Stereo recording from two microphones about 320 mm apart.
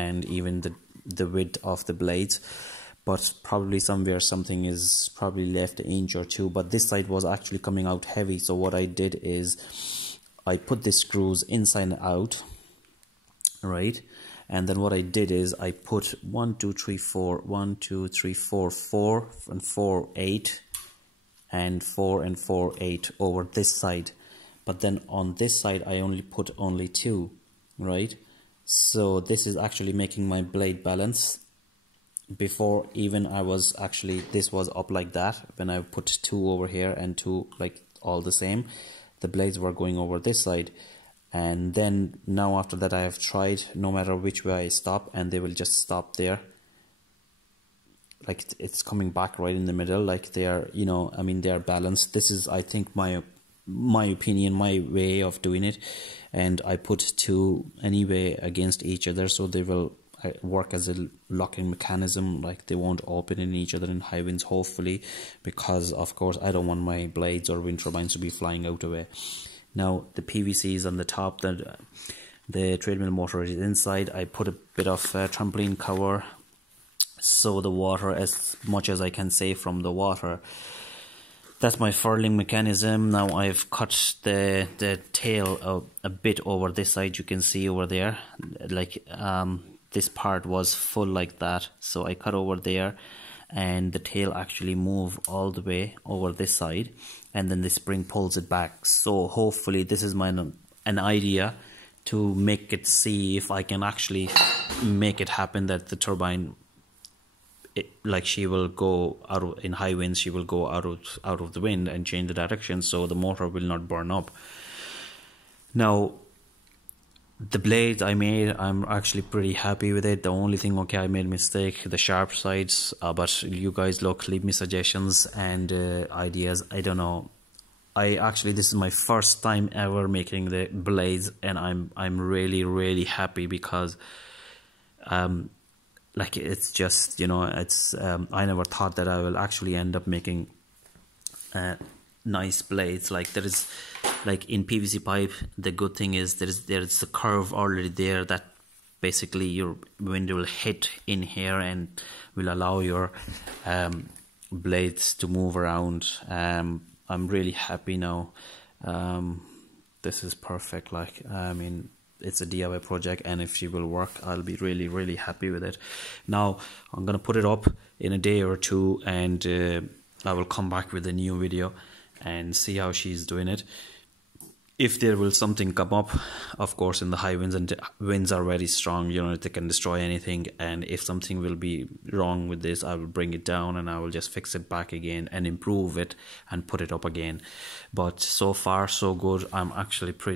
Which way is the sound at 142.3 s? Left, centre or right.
Centre.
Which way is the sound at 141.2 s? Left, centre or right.
Centre.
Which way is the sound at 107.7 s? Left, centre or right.
Centre.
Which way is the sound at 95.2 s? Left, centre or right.
Centre.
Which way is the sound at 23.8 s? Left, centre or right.
Centre.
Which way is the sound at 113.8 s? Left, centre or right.
Centre.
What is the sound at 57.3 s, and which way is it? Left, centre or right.
Speech, left.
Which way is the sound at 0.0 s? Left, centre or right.
Centre.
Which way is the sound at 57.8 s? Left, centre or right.
Centre.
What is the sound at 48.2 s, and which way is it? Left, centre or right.
Speech, centre.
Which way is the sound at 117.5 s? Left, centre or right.
Centre.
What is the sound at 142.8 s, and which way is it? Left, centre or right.
Speech, centre.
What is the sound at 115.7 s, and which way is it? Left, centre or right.
Speech, centre.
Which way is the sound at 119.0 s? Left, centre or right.
Centre.